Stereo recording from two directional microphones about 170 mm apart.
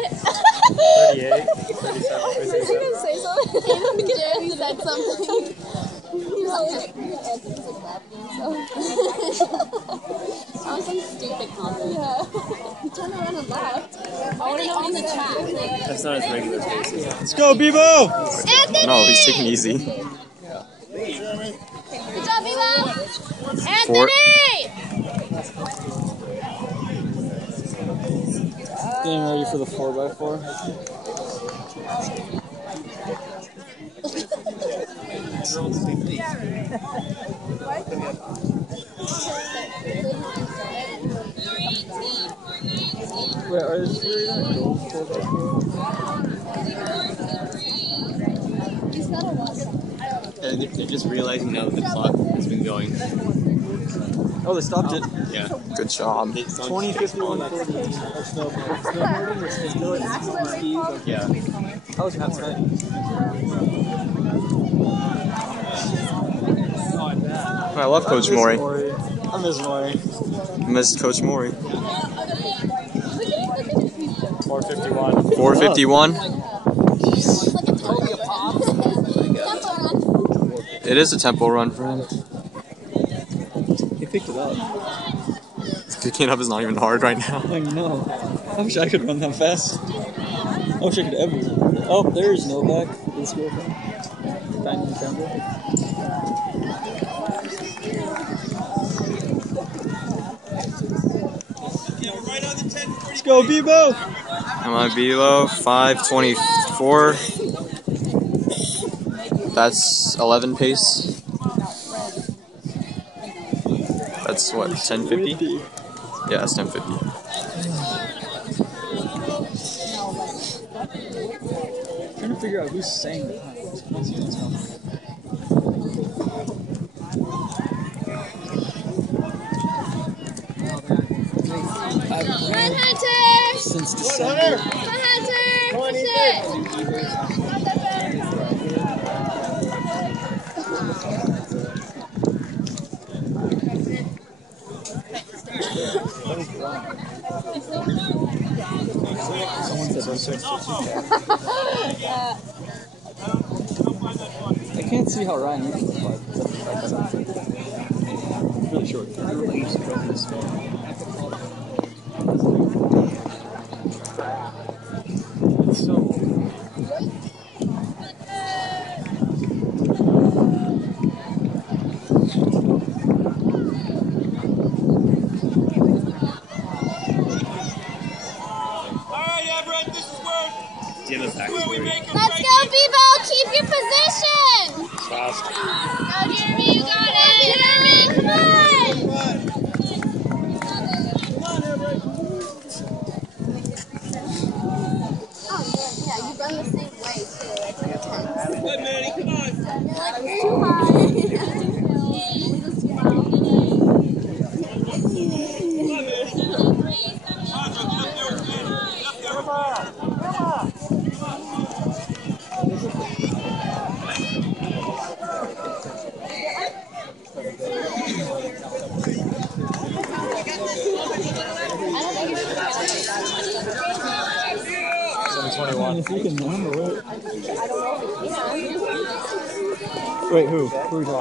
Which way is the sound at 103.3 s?
50° right (ahead or behind).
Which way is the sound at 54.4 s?
15° right (ahead or behind).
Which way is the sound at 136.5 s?
Centre (ahead or behind).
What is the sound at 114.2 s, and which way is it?
Speech, centre (ahead or behind).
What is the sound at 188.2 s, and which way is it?
Run, 60° right (ahead or behind).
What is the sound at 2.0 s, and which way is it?
Chatter, centre (ahead or behind).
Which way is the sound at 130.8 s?
Centre (ahead or behind).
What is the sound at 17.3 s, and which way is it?
A man's voice, 50° right (ahead or behind).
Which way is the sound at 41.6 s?
Centre (ahead or behind).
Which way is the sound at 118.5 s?
20° left (ahead or behind).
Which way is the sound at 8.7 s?
Centre (ahead or behind).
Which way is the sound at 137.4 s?
45° right (ahead or behind).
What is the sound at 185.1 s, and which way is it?
A child's voice, centre (ahead or behind).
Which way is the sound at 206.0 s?
35° right (ahead or behind).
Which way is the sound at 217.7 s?
Centre (ahead or behind).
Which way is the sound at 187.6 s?
50° right (ahead or behind).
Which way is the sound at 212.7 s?
Centre (ahead or behind).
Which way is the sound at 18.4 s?
50° right (ahead or behind).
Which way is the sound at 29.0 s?
40° right (ahead or behind).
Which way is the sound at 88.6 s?
55° right (ahead or behind).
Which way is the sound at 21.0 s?
Centre (ahead or behind).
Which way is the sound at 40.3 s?
Centre (ahead or behind).